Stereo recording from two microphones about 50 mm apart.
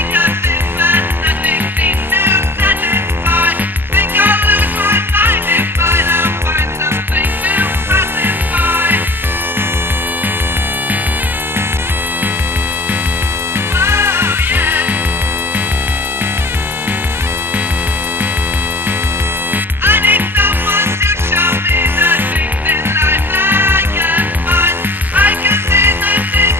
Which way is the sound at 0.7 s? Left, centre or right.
Right.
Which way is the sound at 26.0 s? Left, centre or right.
Right.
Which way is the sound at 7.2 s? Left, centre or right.
Right.